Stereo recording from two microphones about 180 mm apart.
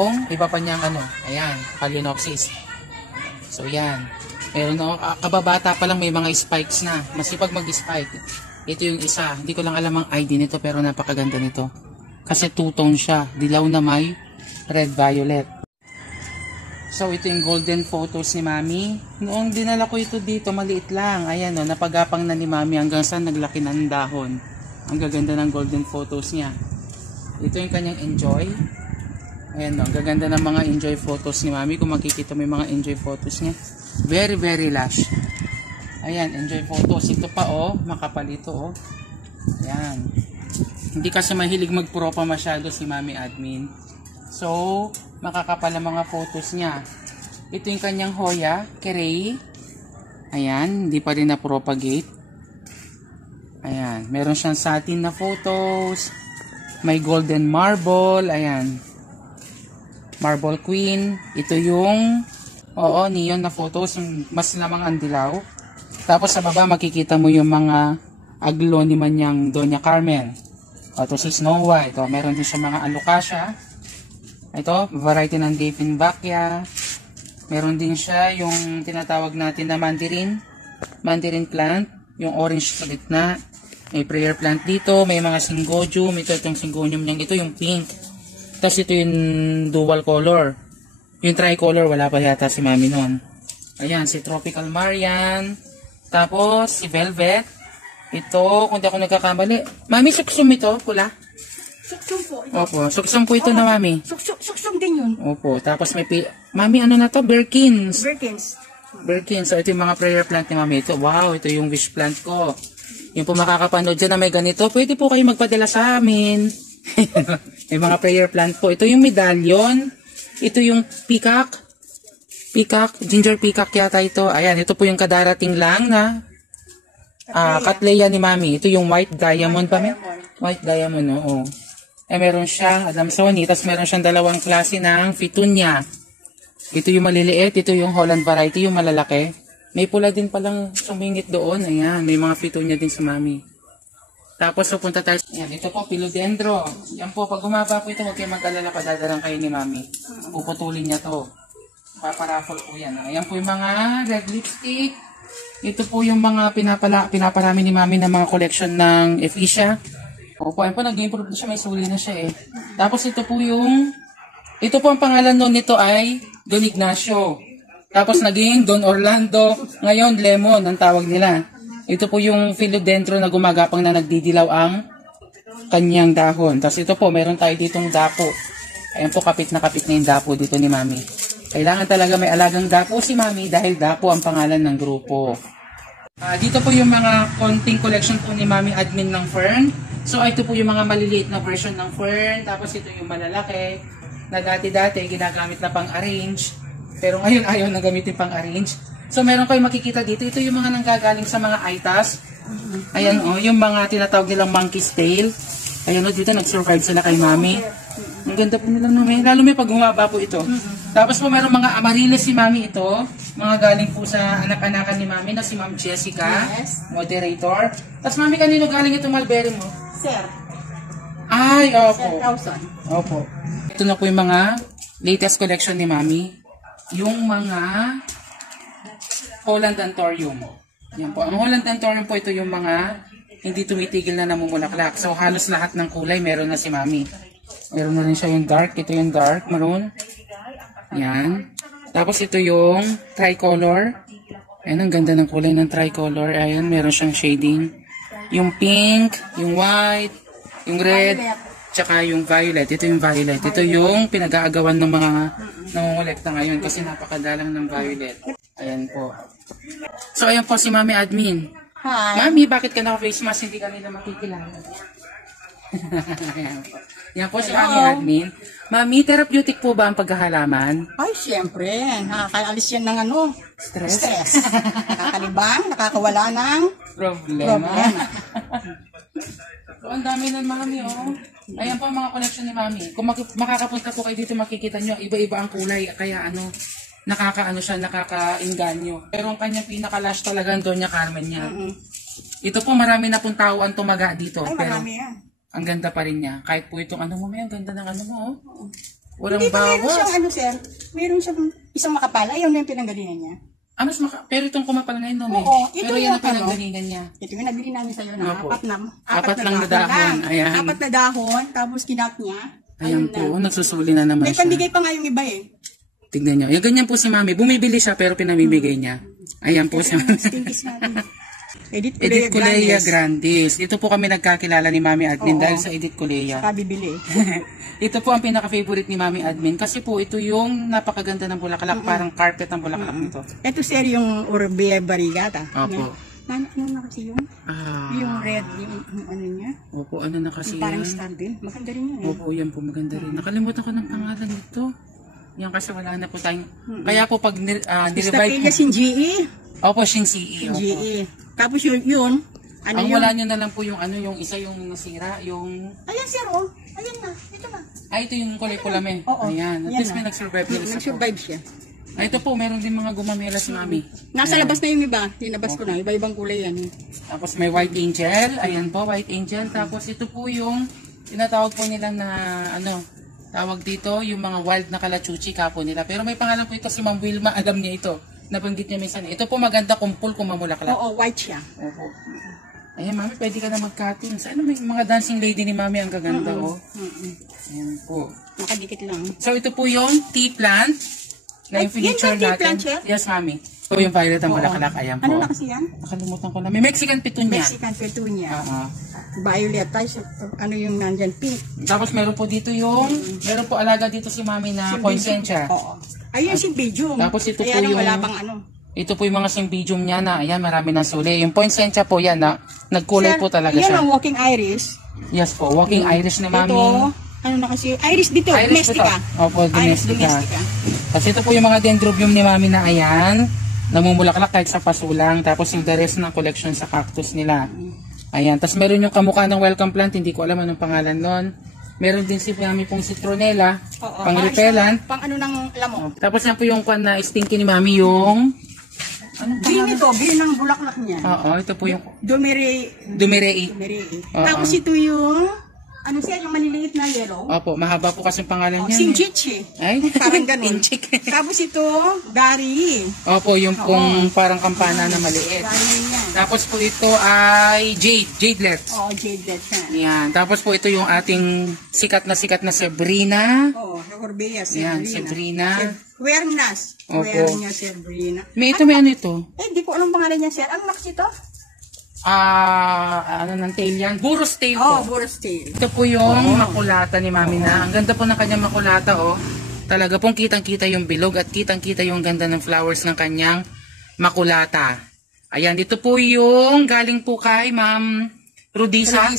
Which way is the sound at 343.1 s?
90° right.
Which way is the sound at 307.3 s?
45° right (ahead or behind).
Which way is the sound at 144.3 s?
45° left (ahead or behind).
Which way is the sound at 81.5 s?
35° left (ahead or behind).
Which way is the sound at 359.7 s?
90° right.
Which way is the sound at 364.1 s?
55° right (ahead or behind).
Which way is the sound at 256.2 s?
30° right (ahead or behind).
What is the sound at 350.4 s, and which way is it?
Speech, 75° right (ahead or behind).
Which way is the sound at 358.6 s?
50° right (ahead or behind).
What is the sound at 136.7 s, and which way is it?
Speech, 55° left (ahead or behind).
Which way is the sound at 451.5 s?
80° right.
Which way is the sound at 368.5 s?
60° right (ahead or behind).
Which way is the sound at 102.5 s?
45° left (ahead or behind).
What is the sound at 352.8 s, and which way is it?
A woman's voice, 50° right (ahead or behind).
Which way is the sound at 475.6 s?
60° right (ahead or behind).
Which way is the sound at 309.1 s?
55° right (ahead or behind).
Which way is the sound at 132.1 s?
50° left (ahead or behind).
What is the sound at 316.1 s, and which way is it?
Speech, 55° right (ahead or behind).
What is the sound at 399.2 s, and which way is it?
A woman's voice, 70° right (ahead or behind).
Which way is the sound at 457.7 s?
70° right (ahead or behind).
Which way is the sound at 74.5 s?
30° left (ahead or behind).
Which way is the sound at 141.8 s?
60° left (ahead or behind).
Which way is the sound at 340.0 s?
90° right.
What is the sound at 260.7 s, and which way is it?
Speech, 85° right.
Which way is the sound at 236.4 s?
85° right.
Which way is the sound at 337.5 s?
90° right.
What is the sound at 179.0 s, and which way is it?
A man's voice, 20° left (ahead or behind).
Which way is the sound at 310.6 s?
55° right (ahead or behind).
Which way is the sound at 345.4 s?
90° right.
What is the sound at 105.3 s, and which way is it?
Speech, 45° left (ahead or behind).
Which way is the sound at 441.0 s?
80° right.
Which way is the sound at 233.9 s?
45° right (ahead or behind).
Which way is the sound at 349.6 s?
60° right (ahead or behind).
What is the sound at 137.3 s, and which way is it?
Speech, 35° left (ahead or behind).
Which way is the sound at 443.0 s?
65° right (ahead or behind).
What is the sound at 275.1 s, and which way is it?
Speech, 20° right (ahead or behind).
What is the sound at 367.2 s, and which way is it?
Speech, 85° right.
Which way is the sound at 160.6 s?
20° left (ahead or behind).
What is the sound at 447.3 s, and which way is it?
Speech, 65° right (ahead or behind).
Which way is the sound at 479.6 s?
65° right (ahead or behind).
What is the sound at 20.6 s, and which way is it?
Speech, 20° right (ahead or behind).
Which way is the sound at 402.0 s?
50° right (ahead or behind).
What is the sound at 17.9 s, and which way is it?
Speech, 5° left (ahead or behind).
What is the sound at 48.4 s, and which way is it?
A woman's voice, 20° left (ahead or behind).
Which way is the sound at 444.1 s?
90° right.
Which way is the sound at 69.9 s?
35° left (ahead or behind).